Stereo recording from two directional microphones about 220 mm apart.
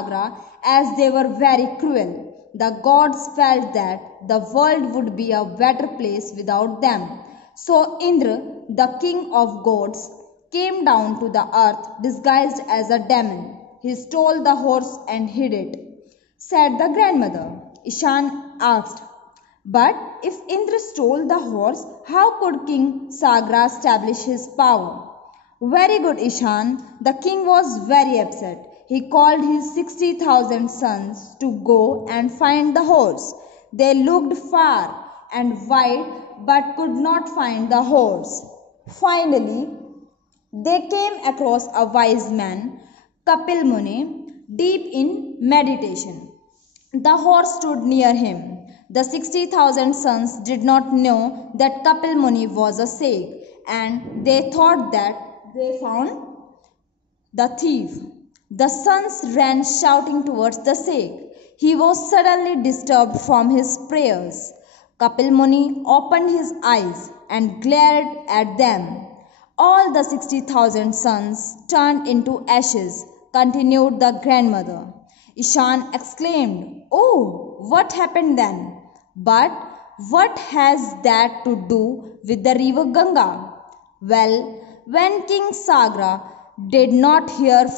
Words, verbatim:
as they were very cruel. The gods felt that the world would be a better place without them. So Indra, the king of gods, came down to the earth disguised as a demon. He stole the horse and hid it, said the grandmother. Ishan asked, but if Indra stole the horse, how could King Sagra establish his power? Very good, Ishan. The king was very upset. He called his sixty thousand sons to go and find the horse. They looked far and wide but could not find the horse. Finally, they came across a wise man, Kapil Muni, deep in meditation. The horse stood near him. The sixty thousand sons did not know that Kapil Muni was a Sikh, and they thought that they found the thief. The sons ran shouting towards the Sikh. He was suddenly disturbed from his prayers. Kapil Muni opened his eyes and glared at them. All the sixty thousand sons turned into ashes, continued the grandmother. Ishan exclaimed, "Oh, what happened then? But what has that to do with the river Ganga?" Well, when King Sagra did not hear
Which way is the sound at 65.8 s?
50° left (ahead or behind).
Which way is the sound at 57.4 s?
50° left (ahead or behind).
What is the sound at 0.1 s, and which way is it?
A woman's voice, 45° left (ahead or behind).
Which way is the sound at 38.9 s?
20° left (ahead or behind).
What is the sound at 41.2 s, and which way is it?
A woman's voice, 25° left (ahead or behind).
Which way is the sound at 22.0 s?
40° left (ahead or behind).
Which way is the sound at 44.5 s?
40° left (ahead or behind).